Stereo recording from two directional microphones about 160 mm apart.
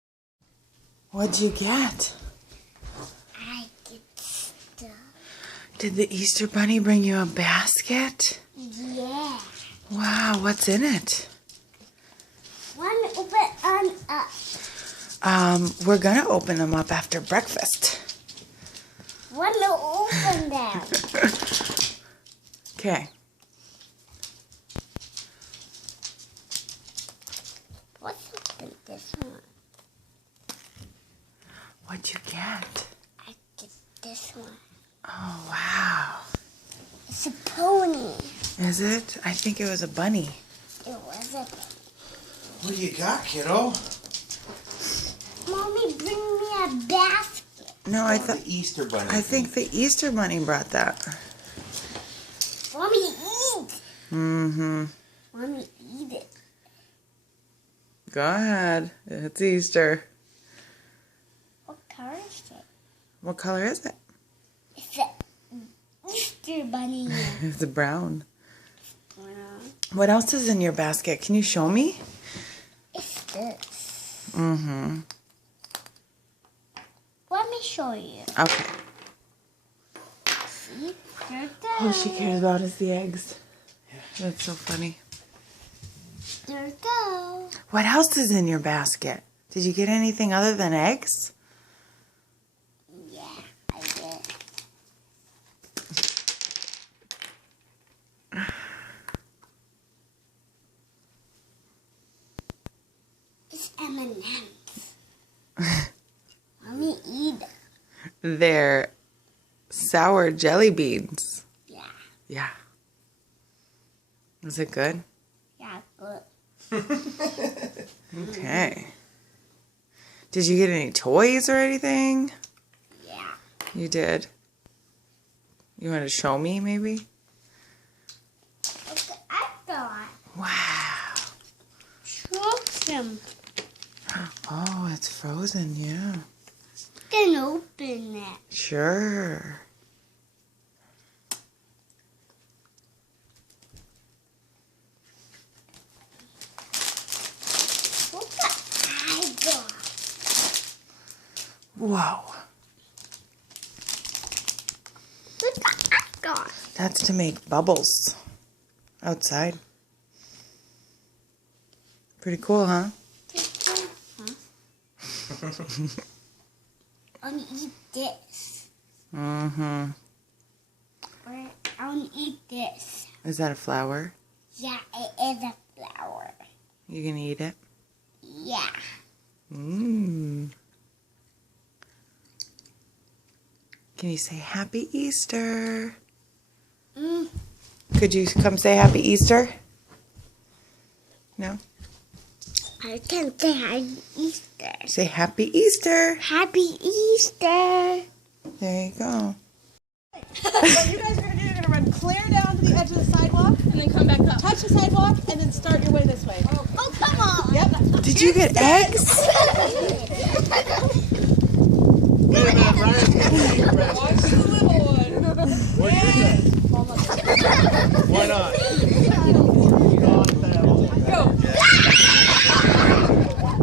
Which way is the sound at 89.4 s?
15° right (ahead or behind).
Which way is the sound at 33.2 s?
Centre (ahead or behind).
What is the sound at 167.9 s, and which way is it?
A child's voice, 15° left (ahead or behind).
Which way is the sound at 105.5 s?
15° right (ahead or behind).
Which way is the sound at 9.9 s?
5° left (ahead or behind).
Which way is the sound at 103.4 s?
30° left (ahead or behind).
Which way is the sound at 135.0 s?
30° right (ahead or behind).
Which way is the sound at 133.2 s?
35° right (ahead or behind).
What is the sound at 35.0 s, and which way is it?
Speech, 5° right (ahead or behind).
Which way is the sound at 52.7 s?
10° left (ahead or behind).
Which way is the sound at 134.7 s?
35° right (ahead or behind).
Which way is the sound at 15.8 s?
Centre (ahead or behind).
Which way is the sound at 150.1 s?
5° left (ahead or behind).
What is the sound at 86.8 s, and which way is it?
A woman's voice, 5° left (ahead or behind).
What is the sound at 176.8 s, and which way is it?
Speech, 10° right (ahead or behind).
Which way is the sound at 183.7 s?
Centre (ahead or behind).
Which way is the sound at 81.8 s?
15° right (ahead or behind).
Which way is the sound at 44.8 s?
20° left (ahead or behind).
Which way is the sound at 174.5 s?
10° left (ahead or behind).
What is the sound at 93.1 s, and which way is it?
Whispering, 5° left (ahead or behind).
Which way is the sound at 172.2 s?
10° left (ahead or behind).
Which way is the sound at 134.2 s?
20° right (ahead or behind).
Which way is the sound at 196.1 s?
Centre (ahead or behind).